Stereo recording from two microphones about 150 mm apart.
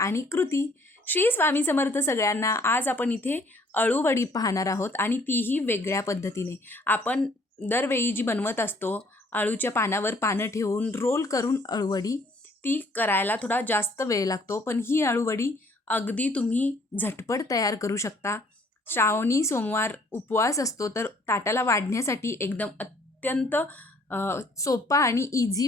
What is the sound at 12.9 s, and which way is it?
Speech, 10° left (ahead or behind).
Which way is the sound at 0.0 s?
20° left (ahead or behind).